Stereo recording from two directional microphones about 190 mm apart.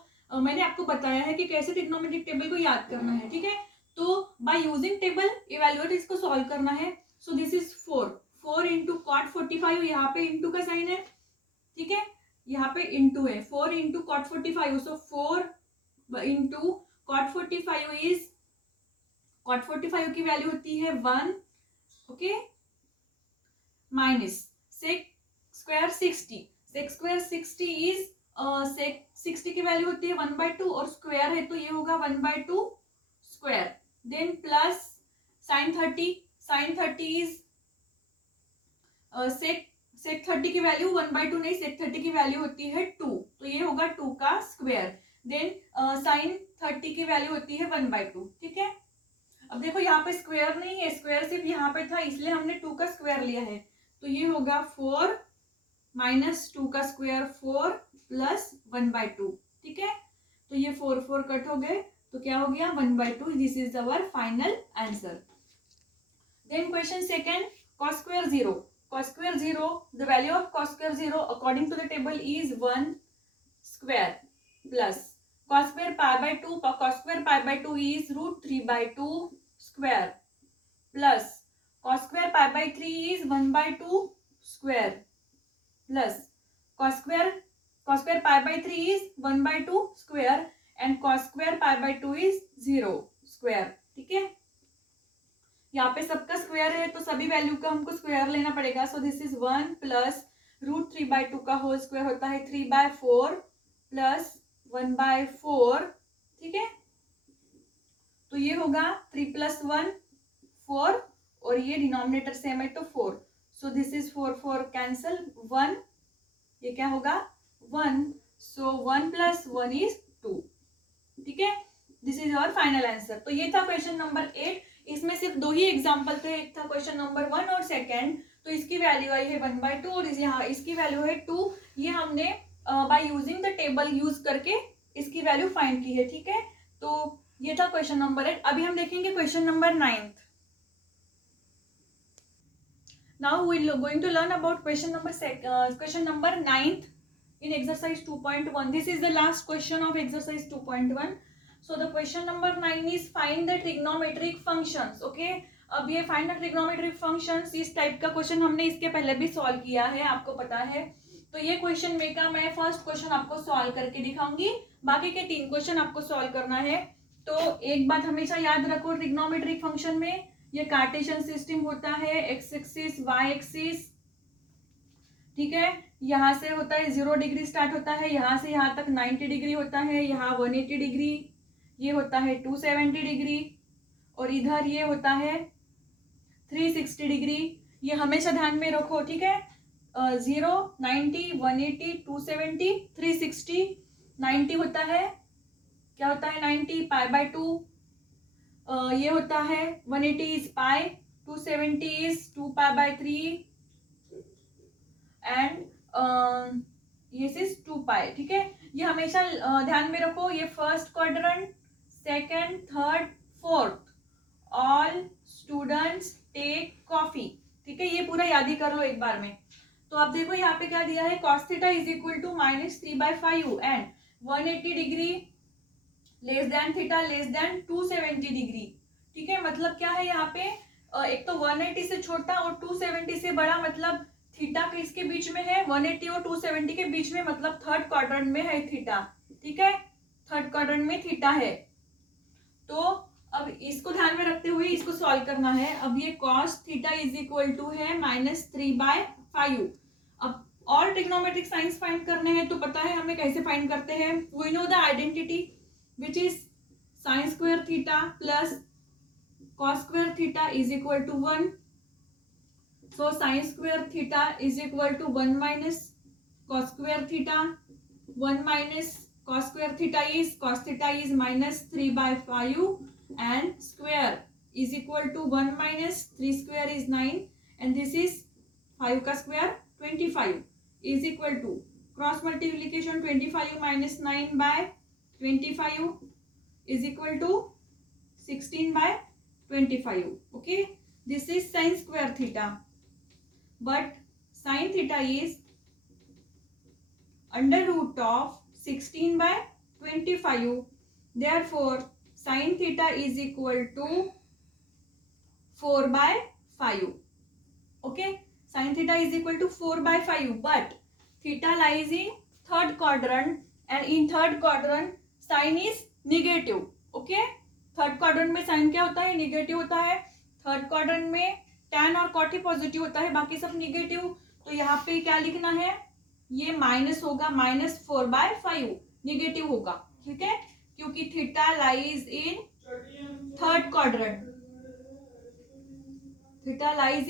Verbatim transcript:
मैंने आपको बताया है कि कैसे ट्रिग्नोमेट्रिक टेबल को याद करना है, ठीक है। तो बाय यूजिंग टेबल इवैल्यूएट इसको सॉल्व करना है। So this is four four into cot forty five, यहाँ पे इंटू का साइन है, ठीक है, यहाँ पे इंटू है, four into cot forty five, so four into cot forty five is, cot forty five की वैल्यू होती है one, okay, minus sec square sixty, sec square sixty is sec sixty की वैल्यू होती है वन बाई टू और square है तो ये होगा one by two square, then plus sine thirty, sine thirty is sec sec thirty की value one by two नहीं, सेक थर्टी की वैल्यू होती है टू तो ये होगा टू का स्क्वायर, देन साइन थर्टी की वैल्यू होती है वन बाई टू, ठीक है। अब देखो यहाँ पे स्क्वायर नहीं है, स्क्वायर सिर्फ यहाँ पे था इसलिए हमने टू का स्क्वायर लिया है, तो ये होगा फोर माइनस टू का square four plus one by two, ठीक है। तो ये फोर फोर कट हो गए तो क्या हो गया one by two, this is our final answer. Then question second, cos square zero, cos square zero, the value of cos square zero according to the table is one square plus cos square pi by two, cos square pi by two is root three by two square plus cos square pi by three is one by two square plus cos square cos square pi by three is one by two square and cos square pi by two is zero square, ठीक है। यहाँ पे सबका square है तो सभी value का हमको स्क्वायर लेना पड़ेगा। So this is one plus root three by two का होल स्क्वायर होता है three by four plus one by four, ठीक है। तो ये होगा थ्री प्लस वन फोर और ये डिनोमिनेटर सेम है तो four, so this is four four cancel, one ये क्या होगा one, so one plus one is to, ठीक है। This is our final answer. तो ये था क्वेश्चन नंबर एट, इसमें सिर्फ दो ही एग्जाम्पल थे, एक था क्वेश्चन नंबर वन और सेकंड, तो इसकी वैल्यू आई है वन बाई टू और इस यहाँ इसकी वैल्यू है टू। ये हमने by using the table use करके इसकी वैल्यू फाइंड की है, ठीक है। तो ये था क्वेश्चन नंबर एट। अभी हम देखेंगे question number ninth. Now we are going to learn about question number question number ninth in exercise two point one. This is the last question of exercise two point one. So the question number nine is find the trigonometric functions. Okay, अब ये find the trigonometric functions इस type का question हमने इसके पहले भी solve किया है, आपको पता है। तो ये क्वेश्चन में का मैं फर्स्ट क्वेश्चन आपको सॉल्व करके दिखाऊंगी, बाकी के तीन क्वेश्चन आपको सॉल्व करना है। तो एक बात हमेशा याद रखो, ट्रिग्नोमेट्रिक फंक्शन में ये कार्टेशियन सिस्टम होता है, एक्स एक्सिस वाई एक्सिस, ठीक है। यहाँ से होता है जीरो डिग्री स्टार्ट होता है, यहाँ से यहाँ तक नाइन्टी डिग्री होता है, यहाँ वन एटी डिग्री, ये होता है टू सेवेंटी डिग्री, और इधर ये होता है थ्री सिक्सटी डिग्री। ये हमेशा ध्यान में रखो, ठीक है। Zero, ninety, one eighty, to seventy, three sixty. Ninety होता है, क्या होता है नाइन्टी? Pi by two. ये होता है one eighty is pi, to seventy is to pi by three, and ये इज टू पाई, ठीक है। ये हमेशा uh, ध्यान में रखो। ये first quadrant, second, third, fourth, all students take coffee, ठीक है। ये पूरा याद ही कर लो एक बार में। तो अब देखो यहाँ पे क्या दिया है, cos theta is equal to minus three by five and one eighty degree less than theta less than to seventy degree, ठीक है। मतलब क्या है यहाँ पे, एक तो वन एटी से छोटा और टू सेवेंटी से बड़ा, मतलब थीटा किसके बीच में है, वन एटी और टू सेवेंटी के बीच में, मतलब थर्ड क्वाड्रेंट में है थीटा, ठीक है। थर्ड क्वाड्रेंट में थीटा है। तो अब इसको ध्यान में रखते हुए इसको सॉल्व करना है। अब ये cos theta is equal to है माइनस थ्री बाय फाइव। अब और ट्रिग्नोमेट्रिक साइंस फाइंड करने हैं तो पता है हमें कैसे फाइंड करते हैं। We know the identity which is sine square theta plus cos square theta is equal to one. So sine square theta is equal to one minus cos square theta, one minus cos square theta is cos theta is minus three by five and square is equal to one minus three square is nine and this is five का square twenty-five is equal to cross multiplication twenty-five minus nine by twenty-five is equal to sixteen by twenty-five. Okay, this is sin square theta, but sin theta is under root of sixteen by twenty-five. Therefore sin theta is equal to four by five. Okay, sin theta is equal to four by five, but theta lies in third quadrant and in third quadrant sin is negative. Okay, third quadrant में sin क्या होता है, negative होता है। third quadrant में tan और cot ही positive होता है, बाकी सब negative। तो यहाँ पे क्या लिखना है, ये माइनस होगा, minus four by five negative होगा, ठीक है, क्योंकि theta lies in third quadrant, theta lies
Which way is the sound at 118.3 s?
5° left (ahead or behind).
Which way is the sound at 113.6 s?
5° left (ahead or behind).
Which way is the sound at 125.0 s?
30° left (ahead or behind).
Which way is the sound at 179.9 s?
5° right (ahead or behind).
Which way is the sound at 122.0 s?
5° left (ahead or behind).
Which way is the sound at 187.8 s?
5° right (ahead or behind).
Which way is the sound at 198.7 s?
Centre (ahead or behind).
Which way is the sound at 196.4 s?
Centre (ahead or behind).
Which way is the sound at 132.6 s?
15° left (ahead or behind).